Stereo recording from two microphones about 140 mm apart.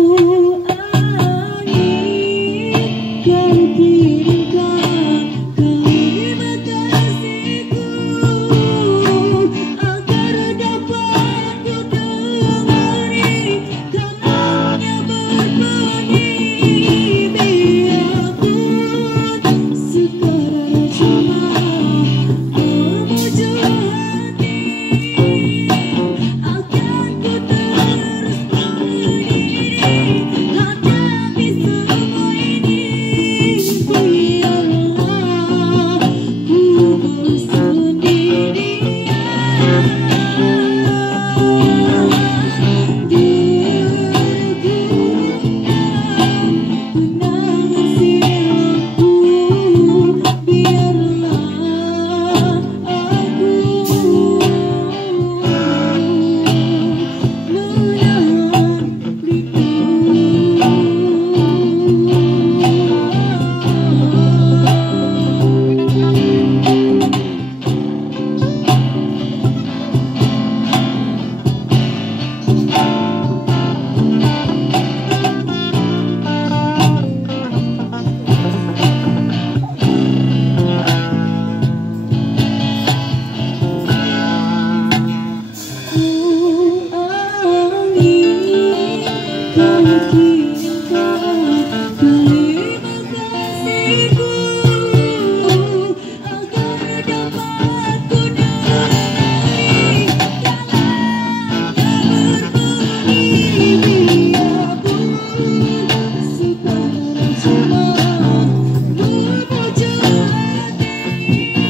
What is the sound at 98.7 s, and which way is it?
Music, 15° left (ahead or behind).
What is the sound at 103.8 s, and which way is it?
Music, 30° right (ahead or behind).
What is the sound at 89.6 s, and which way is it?
Music, 15° left (ahead or behind).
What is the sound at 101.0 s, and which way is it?
Music, 5° left (ahead or behind).